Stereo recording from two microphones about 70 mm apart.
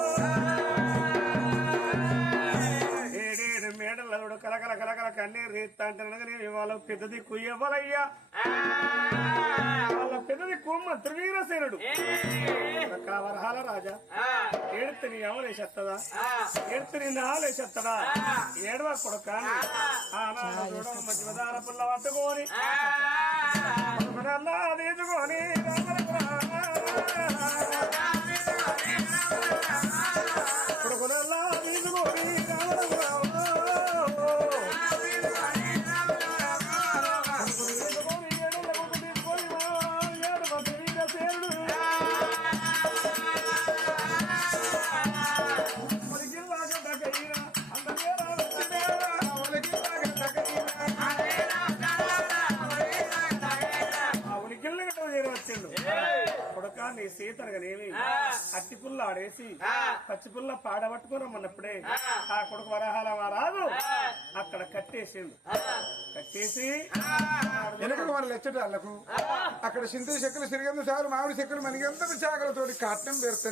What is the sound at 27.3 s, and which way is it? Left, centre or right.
Music, centre.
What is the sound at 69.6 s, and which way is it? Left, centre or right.
Speech, right.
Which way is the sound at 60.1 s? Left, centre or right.
Left.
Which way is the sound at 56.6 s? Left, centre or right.
Left.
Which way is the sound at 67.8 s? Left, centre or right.
Right.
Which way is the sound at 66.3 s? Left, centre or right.
Left.